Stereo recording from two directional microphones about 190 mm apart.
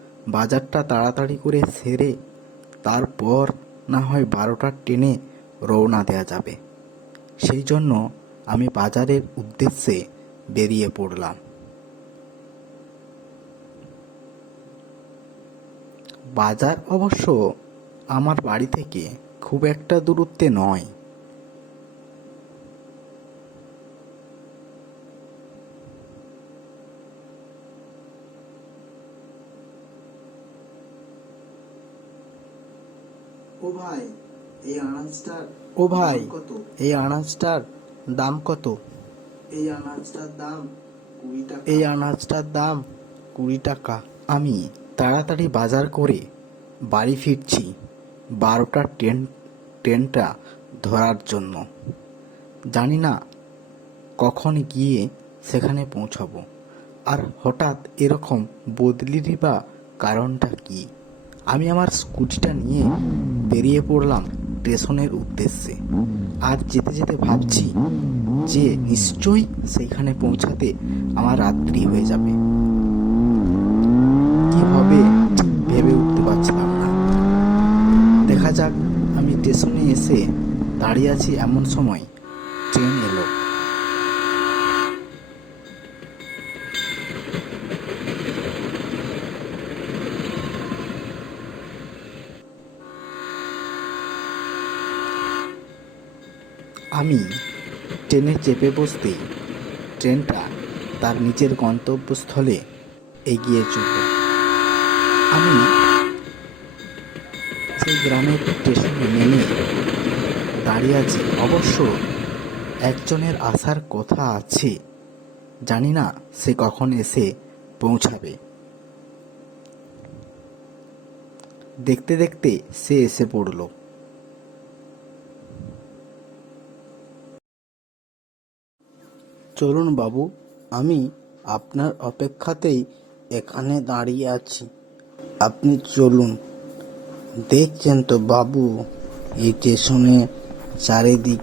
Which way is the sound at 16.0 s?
45° right (ahead or behind).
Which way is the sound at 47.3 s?
40° right (ahead or behind).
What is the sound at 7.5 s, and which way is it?
Speech, 45° right (ahead or behind).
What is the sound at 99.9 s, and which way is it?
Speech, 40° right (ahead or behind).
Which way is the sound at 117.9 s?
45° right (ahead or behind).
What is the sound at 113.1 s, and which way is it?
Speech, 40° right (ahead or behind).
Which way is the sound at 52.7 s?
45° right (ahead or behind).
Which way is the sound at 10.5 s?
45° right (ahead or behind).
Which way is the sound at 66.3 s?
40° right (ahead or behind).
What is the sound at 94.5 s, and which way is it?
Train, 60° right (ahead or behind).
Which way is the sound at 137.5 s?
25° right (ahead or behind).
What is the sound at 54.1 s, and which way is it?
Speech, 45° right (ahead or behind).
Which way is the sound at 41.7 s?
40° right (ahead or behind).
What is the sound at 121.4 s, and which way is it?
Speech, 40° right (ahead or behind).